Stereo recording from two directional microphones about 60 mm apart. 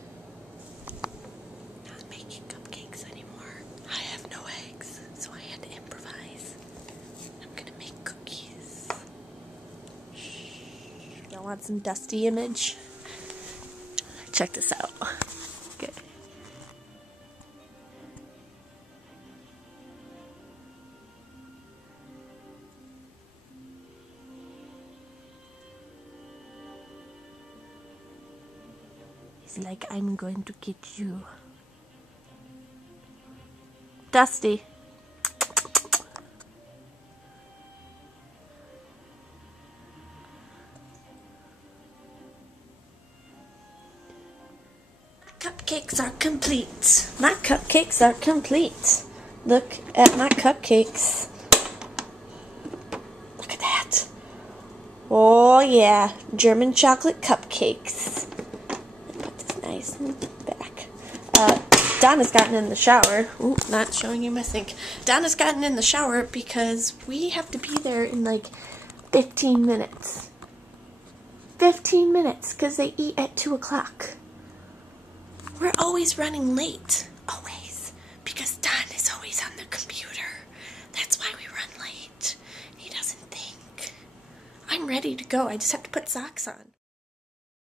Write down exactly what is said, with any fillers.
Not making cupcakes anymore. I have no eggs, so I had to improvise. I'm gonna make cookies. Y'all want some dusty image? Check this out. Good. It's like I'm going to get you. Dusty. Cupcakes are complete. My cupcakes are complete. Look at my cupcakes. Look at that. Oh yeah, German chocolate cupcakes. Put this nice in the back. Uh, Donna's gotten in the shower. Ooh, not showing you my sink. Donna's gotten in the shower because we have to be there in like fifteen minutes. fifteen minutes because they eat at two o'clock. We're always running late. Always. Because Don is always on the computer. That's why we run late. He doesn't think. I'm ready to go. I just have to put socks on.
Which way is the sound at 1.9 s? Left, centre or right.
Centre.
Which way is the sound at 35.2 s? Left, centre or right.
Centre.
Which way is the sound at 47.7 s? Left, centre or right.
Left.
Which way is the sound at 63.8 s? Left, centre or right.
Centre.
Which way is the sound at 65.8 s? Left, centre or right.
Centre.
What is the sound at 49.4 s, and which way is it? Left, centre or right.
Speech, right.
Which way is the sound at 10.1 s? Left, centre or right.
Centre.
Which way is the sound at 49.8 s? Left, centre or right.
Centre.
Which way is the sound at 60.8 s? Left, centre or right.
Centre.